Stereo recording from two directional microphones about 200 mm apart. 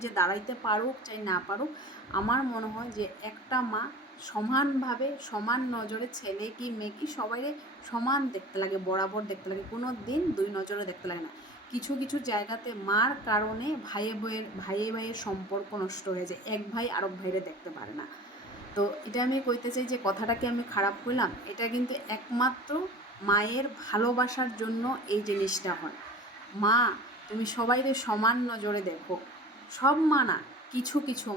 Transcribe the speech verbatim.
যে দাঁড়াইতে পারুক চাই না পারুক, আমার মনে হয় যে একটা মা সমানভাবে সমান নজরে ছেলে কি মেয়ে কি সবাই সমান দেখতে লাগে, বরাবর দেখতে লাগে, কোনো দিন দুই নজরে দেখতে লাগে না। কিছু কিছু জায়গাতে মার কারণে ভাইয়ে ভাইয়ের ভাইয়ে ভাইয়ের সম্পর্ক নষ্ট হয়ে যায়, এক ভাই আরেক ভাইরে দেখতে পারে না। তো এটা আমি কইতে চাই যে কথাটাকে আমি খারাপ করলাম, এটা কিন্তু একমাত্র মায়ের ভালোবাসার জন্য এই জিনিসটা হয়। মা তুমি সবাইকে সমান নজরে দেখো, সব মা না, কিছু কিছু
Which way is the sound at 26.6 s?
15° left (ahead or behind).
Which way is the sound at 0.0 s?
15° left (ahead or behind).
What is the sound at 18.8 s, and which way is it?
A woman's voice, 20° left (ahead or behind).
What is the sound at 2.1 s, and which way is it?
A woman's voice, 20° left (ahead or behind).